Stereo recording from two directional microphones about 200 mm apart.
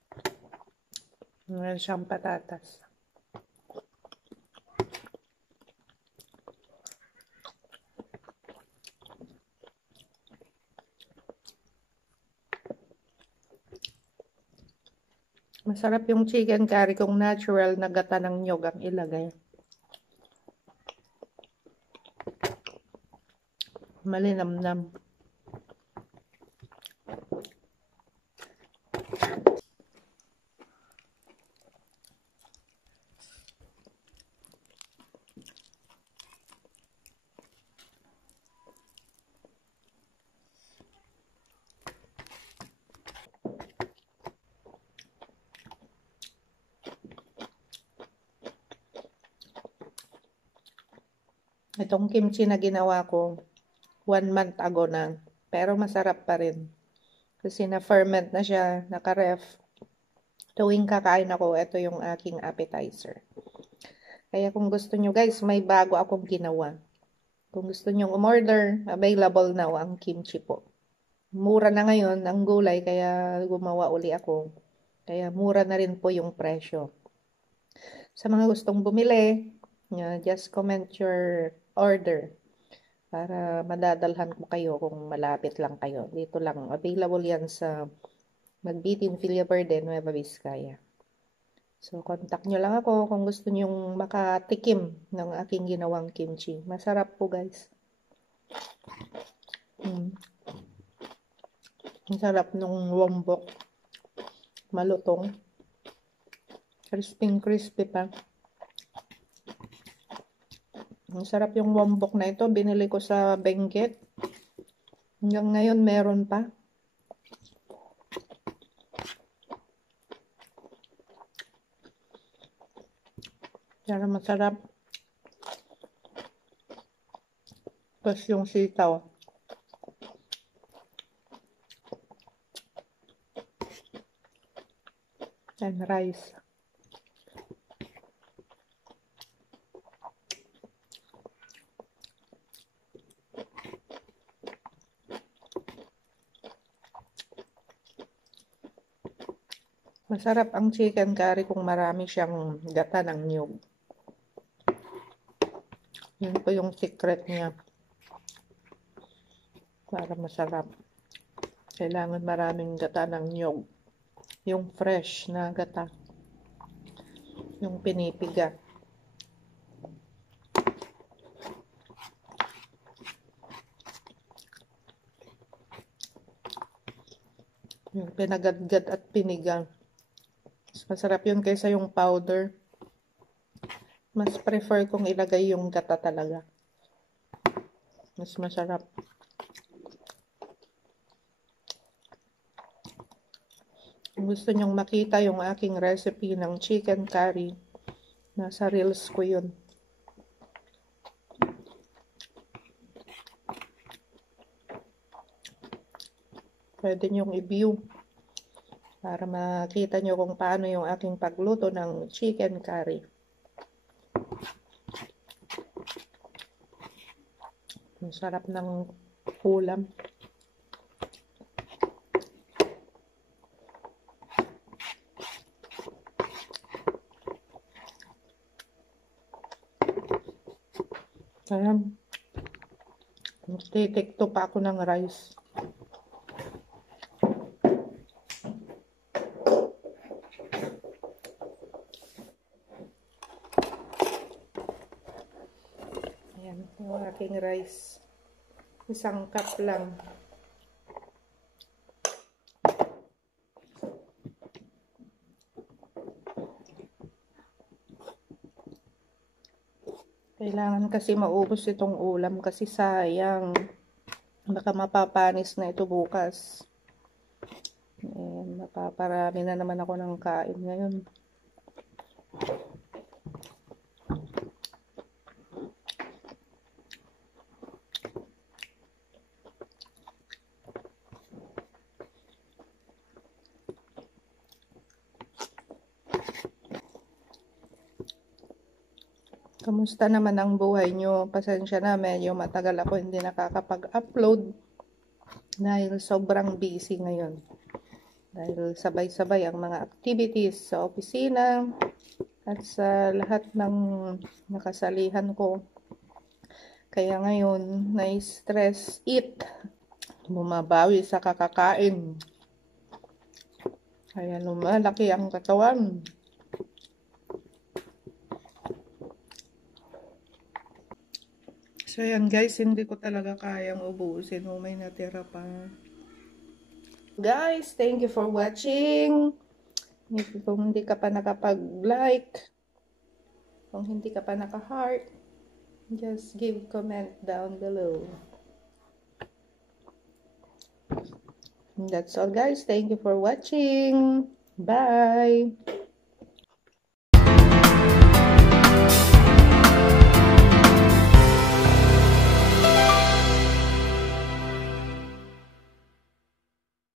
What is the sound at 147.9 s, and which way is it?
Chewing, centre (ahead or behind).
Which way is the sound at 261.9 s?
15° right (ahead or behind).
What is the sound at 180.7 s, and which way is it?
A woman's voice, centre (ahead or behind).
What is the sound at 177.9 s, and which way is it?
A woman's voice, centre (ahead or behind).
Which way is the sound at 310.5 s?
Centre (ahead or behind).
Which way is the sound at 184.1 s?
Centre (ahead or behind).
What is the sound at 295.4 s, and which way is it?
Speech, centre (ahead or behind).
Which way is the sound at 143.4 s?
20° right (ahead or behind).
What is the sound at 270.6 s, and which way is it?
Speech, 20° right (ahead or behind).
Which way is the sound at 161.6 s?
Centre (ahead or behind).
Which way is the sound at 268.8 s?
Centre (ahead or behind).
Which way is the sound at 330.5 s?
Centre (ahead or behind).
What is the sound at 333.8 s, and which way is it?
A woman's voice, centre (ahead or behind).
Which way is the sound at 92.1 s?
Centre (ahead or behind).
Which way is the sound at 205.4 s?
Centre (ahead or behind).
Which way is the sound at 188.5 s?
Centre (ahead or behind).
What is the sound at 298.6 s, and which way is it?
Speech, centre (ahead or behind).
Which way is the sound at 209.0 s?
Centre (ahead or behind).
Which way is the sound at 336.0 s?
Centre (ahead or behind).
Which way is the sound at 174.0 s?
Centre (ahead or behind).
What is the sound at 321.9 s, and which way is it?
Speech, 10° left (ahead or behind).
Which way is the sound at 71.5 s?
Centre (ahead or behind).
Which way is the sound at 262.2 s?
Centre (ahead or behind).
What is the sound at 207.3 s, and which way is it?
Speech, centre (ahead or behind).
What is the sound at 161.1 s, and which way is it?
Biting, centre (ahead or behind).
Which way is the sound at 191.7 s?
Centre (ahead or behind).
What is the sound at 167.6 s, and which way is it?
A woman's voice, centre (ahead or behind).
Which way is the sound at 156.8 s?
Centre (ahead or behind).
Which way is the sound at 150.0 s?
Centre (ahead or behind).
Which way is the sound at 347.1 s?
Centre (ahead or behind).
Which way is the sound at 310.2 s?
20° right (ahead or behind).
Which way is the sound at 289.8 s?
Centre (ahead or behind).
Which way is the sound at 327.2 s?
Centre (ahead or behind).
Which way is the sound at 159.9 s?
5° right (ahead or behind).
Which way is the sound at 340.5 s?
5° right (ahead or behind).